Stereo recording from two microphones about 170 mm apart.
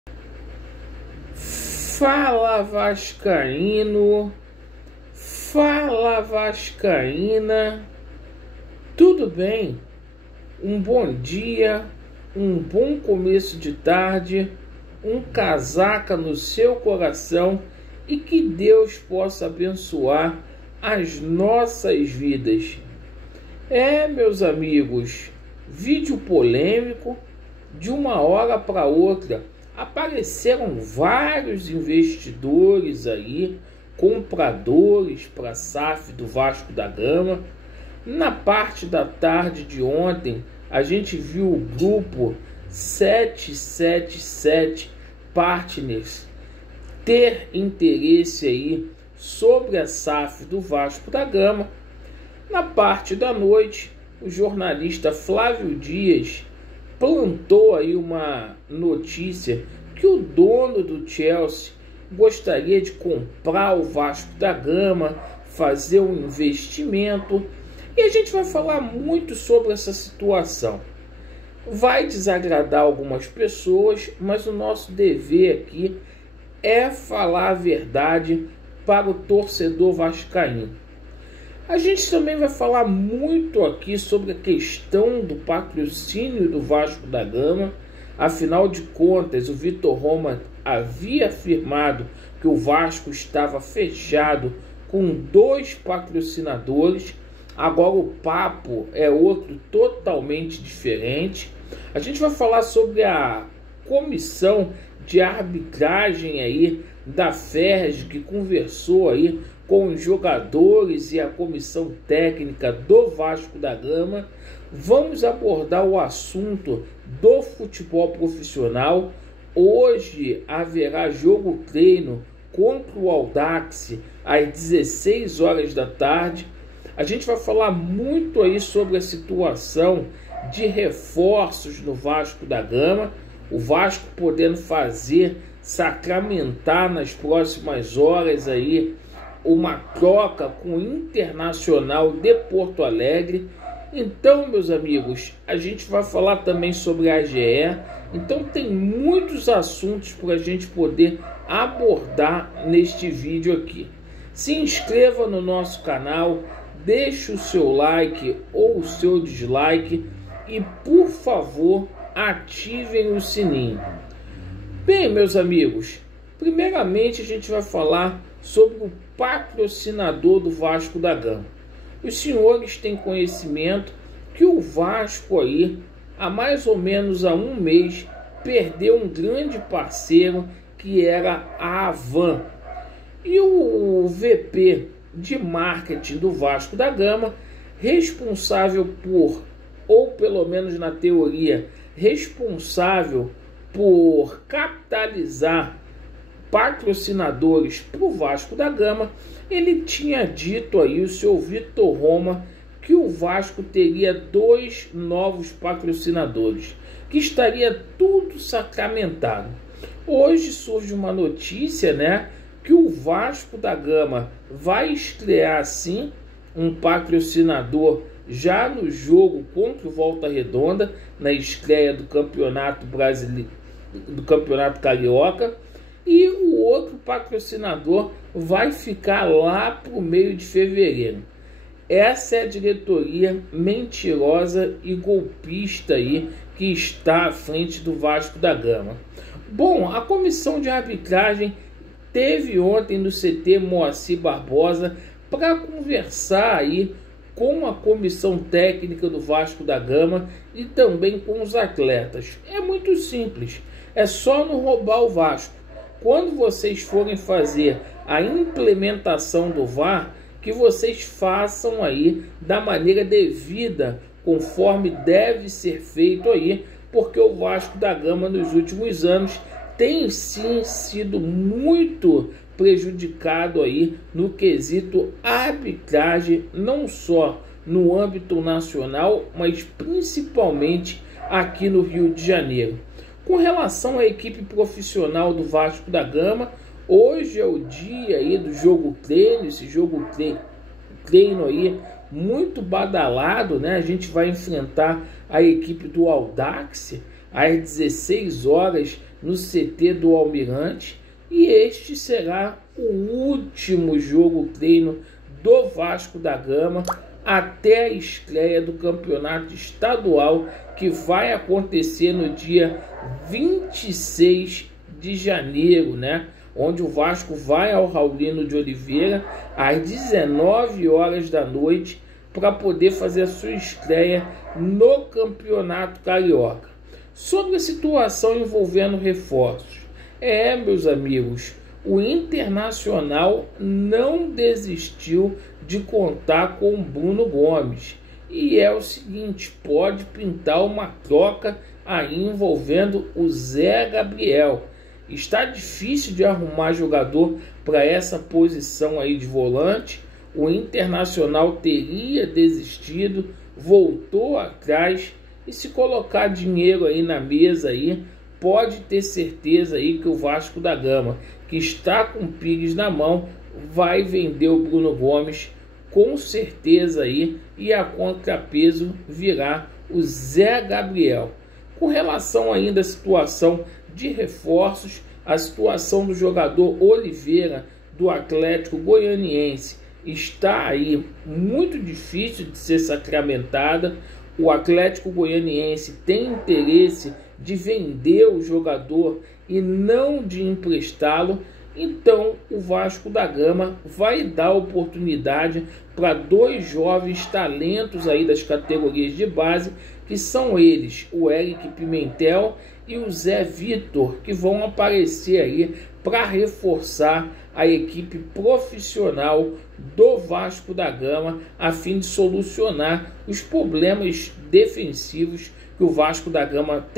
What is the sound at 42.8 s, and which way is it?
Speech, 15° right (ahead or behind).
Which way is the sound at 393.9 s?
15° right (ahead or behind).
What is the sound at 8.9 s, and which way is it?
Speech, 15° right (ahead or behind).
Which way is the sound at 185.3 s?
15° right (ahead or behind).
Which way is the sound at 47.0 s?
15° right (ahead or behind).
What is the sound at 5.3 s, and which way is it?
Speech, 15° right (ahead or behind).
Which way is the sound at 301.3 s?
15° right (ahead or behind).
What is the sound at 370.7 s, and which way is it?
Speech, 15° right (ahead or behind).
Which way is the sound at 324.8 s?
15° right (ahead or behind).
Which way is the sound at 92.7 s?
15° right (ahead or behind).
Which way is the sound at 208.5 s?
15° right (ahead or behind).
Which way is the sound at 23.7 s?
15° right (ahead or behind).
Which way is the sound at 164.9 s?
15° right (ahead or behind).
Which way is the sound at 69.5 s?
15° right (ahead or behind).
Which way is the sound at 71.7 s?
15° right (ahead or behind).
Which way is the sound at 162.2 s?
15° right (ahead or behind).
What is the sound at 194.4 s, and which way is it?
Speech, 15° right (ahead or behind).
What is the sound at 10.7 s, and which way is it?
Speech, 15° right (ahead or behind).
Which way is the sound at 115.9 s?
15° right (ahead or behind).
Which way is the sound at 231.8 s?
15° right (ahead or behind).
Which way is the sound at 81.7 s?
15° right (ahead or behind).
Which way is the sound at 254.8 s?
15° right (ahead or behind).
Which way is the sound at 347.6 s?
15° right (ahead or behind).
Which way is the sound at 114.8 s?
15° right (ahead or behind).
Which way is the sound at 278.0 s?
15° right (ahead or behind).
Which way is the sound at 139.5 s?
15° right (ahead or behind).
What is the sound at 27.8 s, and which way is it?
Speech, 15° right (ahead or behind).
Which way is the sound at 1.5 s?
15° right (ahead or behind).